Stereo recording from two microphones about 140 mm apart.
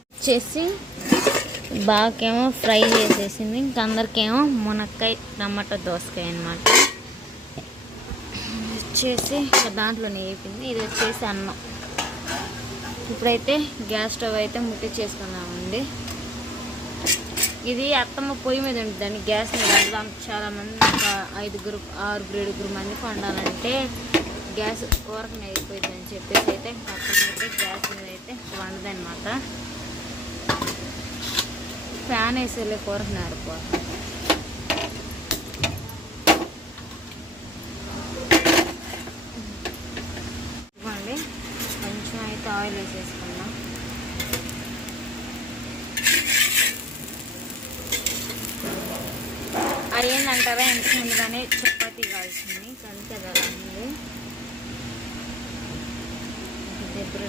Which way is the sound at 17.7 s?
10° right (ahead or behind).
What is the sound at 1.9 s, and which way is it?
Speech, 5° right (ahead or behind).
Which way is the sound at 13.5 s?
5° right (ahead or behind).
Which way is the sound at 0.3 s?
25° right (ahead or behind).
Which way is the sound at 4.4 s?
15° right (ahead or behind).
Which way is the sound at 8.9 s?
15° right (ahead or behind).